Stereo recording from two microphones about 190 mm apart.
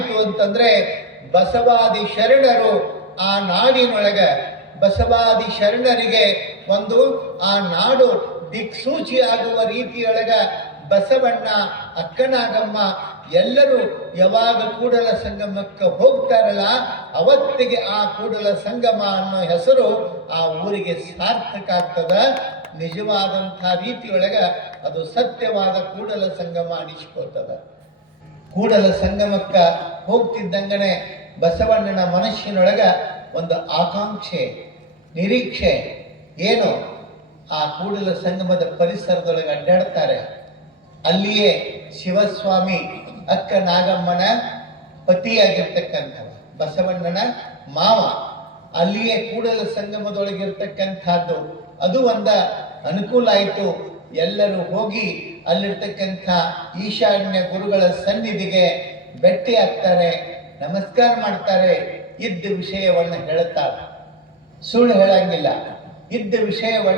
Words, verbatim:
ಅಂತಂದ್ರೆ ಬಸವಾದಿ ಶರಣರು ಆ ನಾಡಿನೊಳಗೆ ಬಸವಾದಿ ಶರಣರಿಗೆ ಒಂದು ಆ ನಾಡು ದಿಕ್ಸೂಚಿ ಆಗುವ ರೀತಿಯೊಳಗ ಬಸವಣ್ಣ, ಅಕ್ಕನಾಗಮ್ಮ ಎಲ್ಲರೂ ಯಾವಾಗ ಕೂಡಲ ಸಂಗಮಕ್ಕೆ ಹೋಗ್ತಾರಲ್ಲ ಅವತ್ತಿಗೆ ಆ ಕೂಡಲ ಸಂಗಮ ಅನ್ನೋ ಹೆಸರು ಆ ಊರಿಗೆ ಸಾರ್ಥಕ ಆಗ್ತದ. ನಿಜವಾದಂಥ ರೀತಿಯೊಳಗ ಅದು ಸತ್ಯವಾದ ಕೂಡಲ ಸಂಗಮ ಅನಿಸ್ಕೊಳ್ತದ. ಕೂಡಲ ಸಂಗಮಕ್ಕ ಹೋಗ್ತಿದ್ದಂಗನೆ ಬಸವಣ್ಣನ ಮನಸ್ಸಿನೊಳಗ ಒಂದು ಆಕಾಂಕ್ಷೆ, ನಿರೀಕ್ಷೆ. ಏನು? ಆ ಕೂಡಲ ಸಂಗಮದ ಪರಿಸರದೊಳಗೆ ಅಡ್ಡಾಡ್ತಾರೆ. ಅಲ್ಲಿಯೇ ಶಿವಸ್ವಾಮಿ ಅಕ್ಕ ನಾಗಮ್ಮನ ಪತಿಯಾಗಿರ್ತಕ್ಕಂಥವ, ಬಸವಣ್ಣನ ಮಾವ. ಅಲ್ಲಿಯೇ ಕೂಡಲ ಸಂಗಮದೊಳಗಿರ್ತಕ್ಕಂಥದ್ದು ಅದು ಒಂದ ಅನುಕೂಲ ಆಯಿತು. ಎಲ್ಲರೂ ಹೋಗಿ ಅಲ್ಲಿರ್ತಕ್ಕಂಥ ಈಶಾನ್ಯ ಗುರುಗಳ ಸನ್ನಿಧಿಗೆ ಭೇಟಿ ಆಗ್ತಾರೆ, ನಮಸ್ಕಾರ ಮಾಡ್ತಾರೆ, ಇದ್ದ ವಿಷಯವನ್ನು ಹೇಳ್ತಾರೆ. ಸುಳ್ಳು ಹೇಳಂಗಿಲ್ಲ, ಇದ್ದ ವಿಷಯವನ್ನು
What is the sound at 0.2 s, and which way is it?
A man's voice, 65° right (ahead or behind).